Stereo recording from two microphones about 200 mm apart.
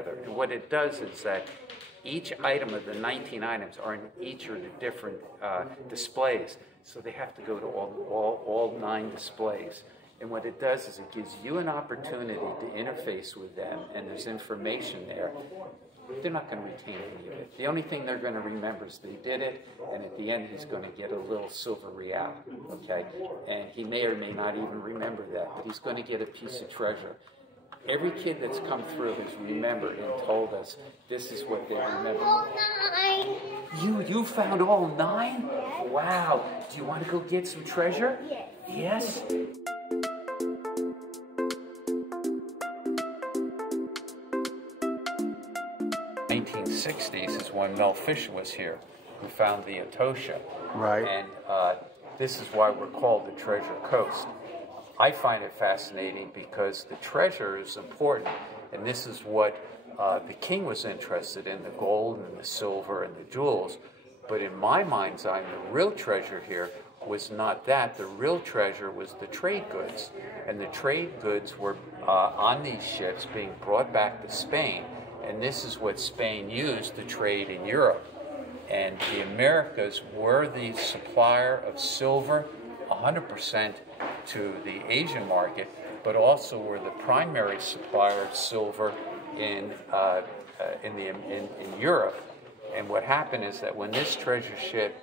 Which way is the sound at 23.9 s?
25° right (ahead or behind).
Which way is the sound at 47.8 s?
55° right (ahead or behind).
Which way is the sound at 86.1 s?
55° right (ahead or behind).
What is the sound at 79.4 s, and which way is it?
Speech, 55° right (ahead or behind).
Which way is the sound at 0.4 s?
5° right (ahead or behind).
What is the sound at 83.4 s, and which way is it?
Speech, 60° right (ahead or behind).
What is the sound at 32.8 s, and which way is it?
Child singing, 45° left (ahead or behind).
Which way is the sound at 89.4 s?
15° right (ahead or behind).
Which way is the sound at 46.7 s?
55° right (ahead or behind).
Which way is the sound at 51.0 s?
20° right (ahead or behind).